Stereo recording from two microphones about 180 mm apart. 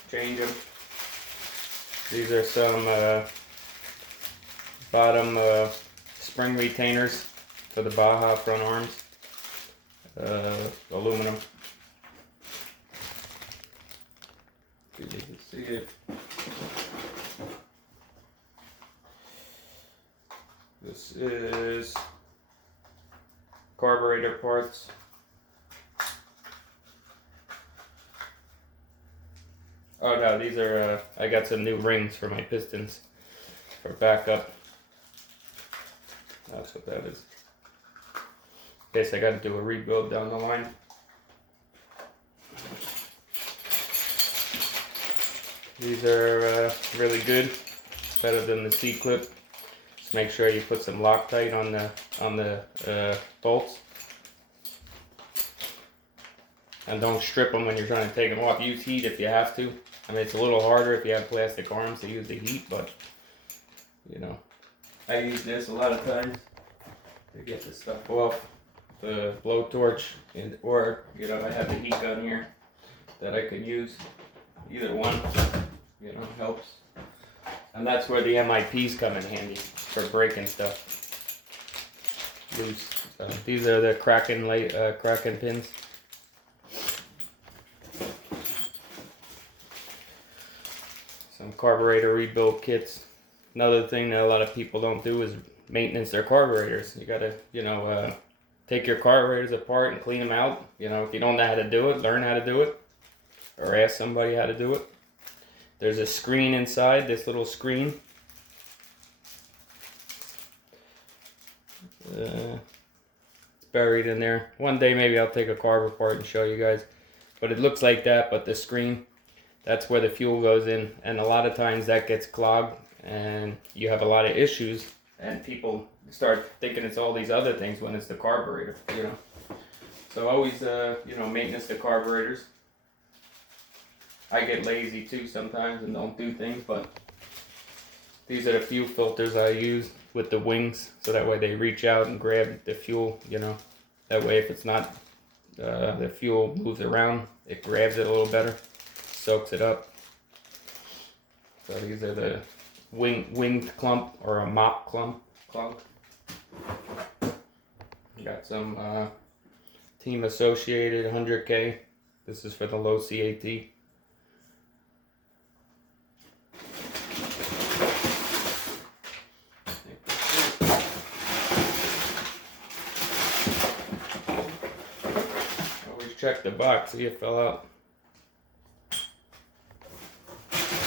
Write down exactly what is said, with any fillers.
change them. These are some uh, bottom uh, spring retainers for the Baja front arms, uh, aluminum. You can see it. This is carburetor parts. Oh no, these are, uh, I got some new rings for my pistons for backup. That's what that is. In case I got to do a rebuild down the line. These are uh, really good, better than the C-clip. Just make sure you put some Loctite on the on the uh, bolts, and don't strip them when you're trying to take them off. Use heat if you have to. I mean, it's a little harder if you have plastic arms to use the heat, but you know, I use this a lot of times to get this stuff off the blowtorch, and or you know, I have the heat gun here that I can use. Either one, you know, helps. And that's where the M I Ps come in handy for breaking stuff loose. So these are the Kraken light, uh, Kraken pins. Some carburetor rebuild kits. Another thing that a lot of people don't do is maintenance their carburetors. You gotta, you know, uh, take your carburetors apart and clean them out. You know, if you don't know how to do it, learn how to do it, or ask somebody how to do it. There's a screen inside, this little screen. Uh, it's buried in there. One day maybe I'll take a carb apart and show you guys. But it looks like that, but the screen, that's where the fuel goes in. And a lot of times that gets clogged and you have a lot of issues. And people start thinking it's all these other things when it's the carburetor, you know. So always, uh, you know, maintenance the carburetors. I get lazy too sometimes and don't do things, but these are the fuel filters I use with the wings, so that way they reach out and grab the fuel, you know. That way if it's not, uh, the fuel moves around, it grabs it a little better, soaks it up. So these are the wing winged clump, or a mop clump. clump. Got some uh, Team Associated one hundred K. This is for the low C A T. Check the box, see it fell out.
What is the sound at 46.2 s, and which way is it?
Speech, 60° left (ahead or behind).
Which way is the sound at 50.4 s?
45° left (ahead or behind).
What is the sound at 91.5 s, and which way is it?
Speech, 60° left (ahead or behind).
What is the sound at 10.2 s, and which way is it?
Speech, 50° left (ahead or behind).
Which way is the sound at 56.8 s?
50° left (ahead or behind).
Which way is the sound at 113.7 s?
50° left (ahead or behind).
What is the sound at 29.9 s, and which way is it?
Speech, 45° left (ahead or behind).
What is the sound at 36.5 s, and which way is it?
Speech, 50° left (ahead or behind).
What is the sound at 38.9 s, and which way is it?
Speech, 50° left (ahead or behind).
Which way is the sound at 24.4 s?
30° left (ahead or behind).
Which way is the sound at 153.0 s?
50° left (ahead or behind).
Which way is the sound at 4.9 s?
55° left (ahead or behind).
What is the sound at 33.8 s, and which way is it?
Speech, 50° left (ahead or behind).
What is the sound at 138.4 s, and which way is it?
Speech, 50° left (ahead or behind).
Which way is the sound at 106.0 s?
50° left (ahead or behind).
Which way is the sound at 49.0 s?
55° left (ahead or behind).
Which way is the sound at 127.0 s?
45° left (ahead or behind).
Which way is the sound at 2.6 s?
50° left (ahead or behind).